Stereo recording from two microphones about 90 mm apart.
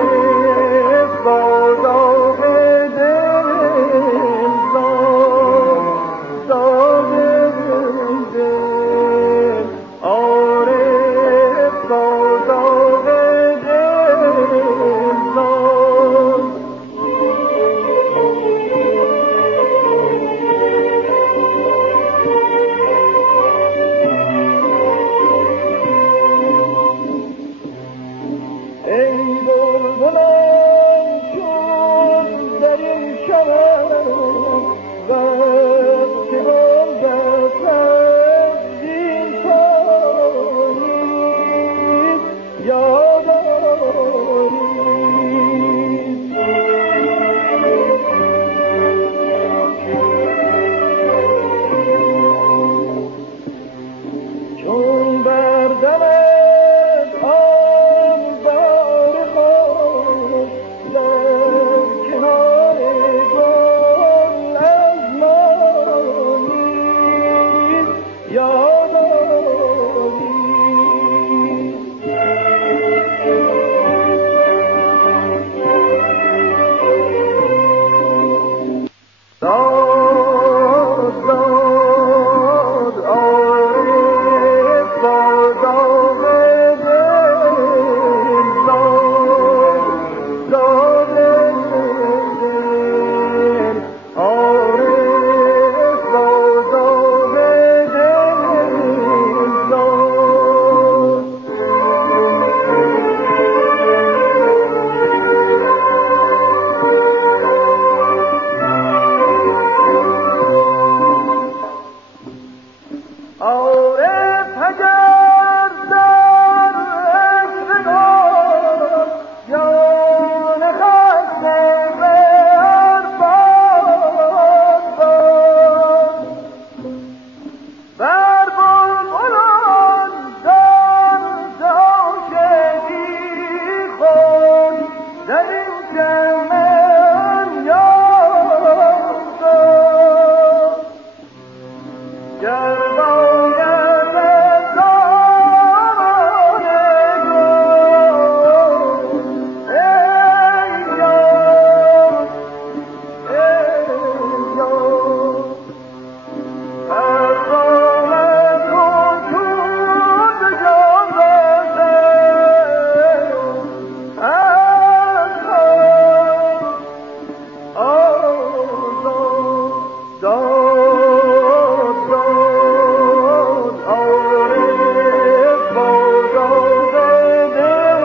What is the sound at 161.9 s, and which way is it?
Music, 35° left (ahead or behind).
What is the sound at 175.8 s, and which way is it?
Music, 30° left (ahead or behind).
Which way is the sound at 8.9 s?
35° left (ahead or behind).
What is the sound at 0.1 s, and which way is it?
Music, 35° left (ahead or behind).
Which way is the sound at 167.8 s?
35° left (ahead or behind).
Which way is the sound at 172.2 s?
35° left (ahead or behind).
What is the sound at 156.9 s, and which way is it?
Music, 30° left (ahead or behind).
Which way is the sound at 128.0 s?
40° left (ahead or behind).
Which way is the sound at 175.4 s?
20° left (ahead or behind).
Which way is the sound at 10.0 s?
25° left (ahead or behind).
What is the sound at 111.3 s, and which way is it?
Music, 40° left (ahead or behind).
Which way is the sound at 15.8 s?
35° left (ahead or behind).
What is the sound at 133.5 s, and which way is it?
Music, 30° left (ahead or behind).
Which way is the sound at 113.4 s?
35° left (ahead or behind).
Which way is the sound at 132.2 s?
30° left (ahead or behind).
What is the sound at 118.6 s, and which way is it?
Music, 30° left (ahead or behind).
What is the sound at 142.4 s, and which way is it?
Music, 30° left (ahead or behind).